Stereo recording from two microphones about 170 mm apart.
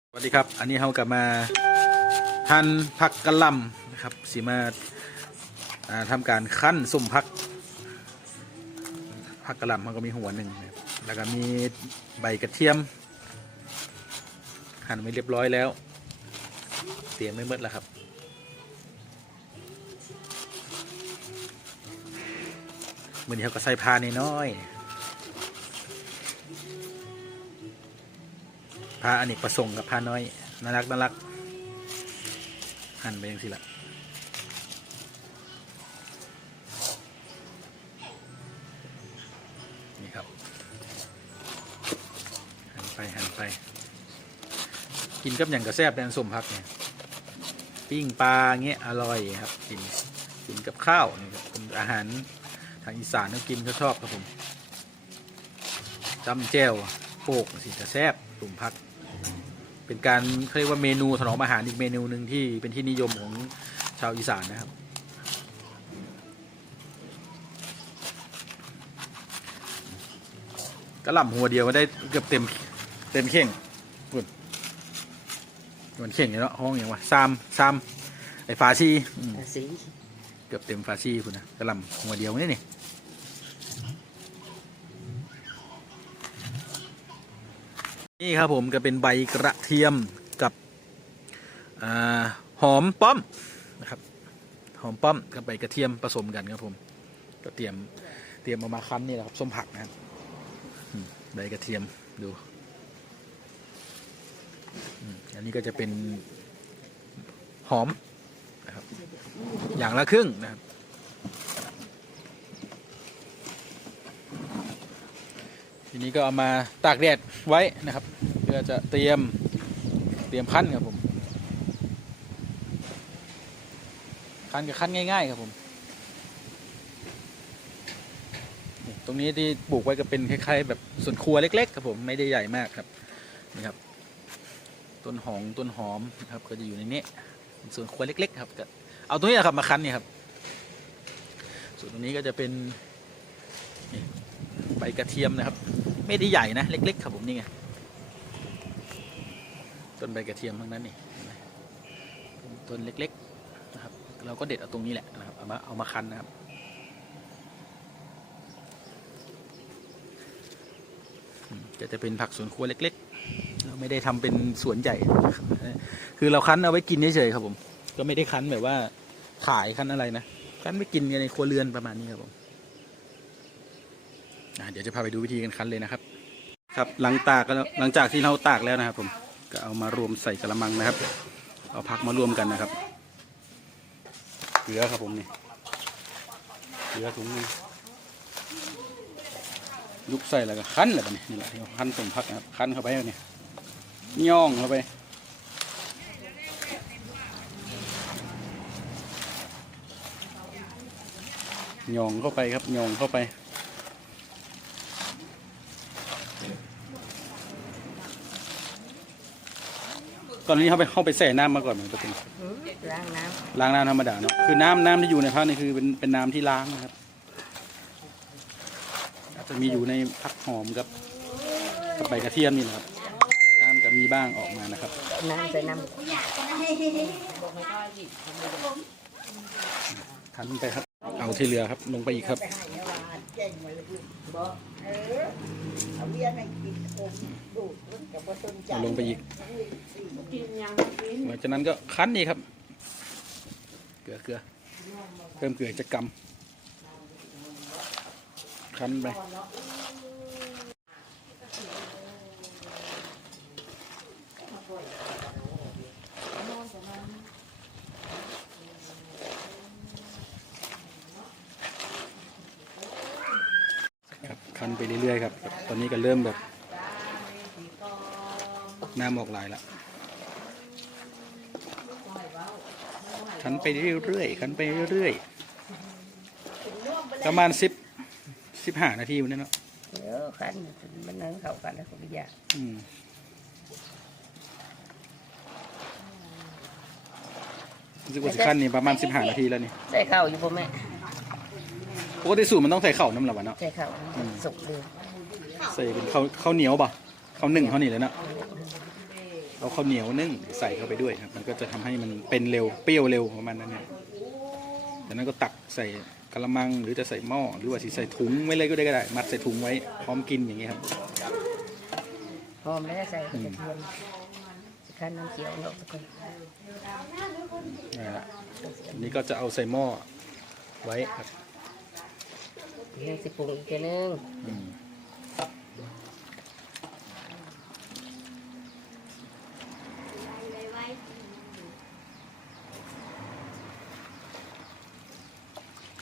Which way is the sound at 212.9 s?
5° left (ahead or behind).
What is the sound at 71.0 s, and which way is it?
Speech, 15° left (ahead or behind).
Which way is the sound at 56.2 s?
5° left (ahead or behind).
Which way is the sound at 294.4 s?
15° left (ahead or behind).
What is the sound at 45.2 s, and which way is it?
Speech, 5° left (ahead or behind).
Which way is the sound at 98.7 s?
25° left (ahead or behind).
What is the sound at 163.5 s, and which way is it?
Speech, 10° left (ahead or behind).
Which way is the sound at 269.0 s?
Centre (ahead or behind).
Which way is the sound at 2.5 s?
25° left (ahead or behind).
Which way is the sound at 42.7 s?
10° left (ahead or behind).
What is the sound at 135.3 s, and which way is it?
Speech, 5° right (ahead or behind).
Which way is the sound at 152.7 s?
Centre (ahead or behind).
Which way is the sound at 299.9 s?
Centre (ahead or behind).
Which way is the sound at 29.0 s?
10° left (ahead or behind).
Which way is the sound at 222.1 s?
10° left (ahead or behind).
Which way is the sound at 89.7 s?
20° left (ahead or behind).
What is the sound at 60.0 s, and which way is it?
Speech, 5° left (ahead or behind).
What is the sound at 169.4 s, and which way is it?
Speech, 25° left (ahead or behind).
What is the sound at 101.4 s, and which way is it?
Speech, 10° left (ahead or behind).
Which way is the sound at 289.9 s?
20° left (ahead or behind).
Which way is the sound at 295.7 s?
15° left (ahead or behind).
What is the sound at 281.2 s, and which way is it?
Speech, 10° left (ahead or behind).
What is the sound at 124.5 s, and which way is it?
Speech, 5° left (ahead or behind).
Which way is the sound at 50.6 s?
10° left (ahead or behind).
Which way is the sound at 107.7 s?
10° left (ahead or behind).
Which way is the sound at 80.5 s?
10° left (ahead or behind).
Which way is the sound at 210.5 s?
10° left (ahead or behind).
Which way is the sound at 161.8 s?
5° left (ahead or behind).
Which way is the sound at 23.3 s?
10° left (ahead or behind).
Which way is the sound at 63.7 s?
5° left (ahead or behind).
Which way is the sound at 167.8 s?
45° left (ahead or behind).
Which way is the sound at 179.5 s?
10° right (ahead or behind).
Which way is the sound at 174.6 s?
Centre (ahead or behind).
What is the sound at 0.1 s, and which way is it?
Speech, 15° left (ahead or behind).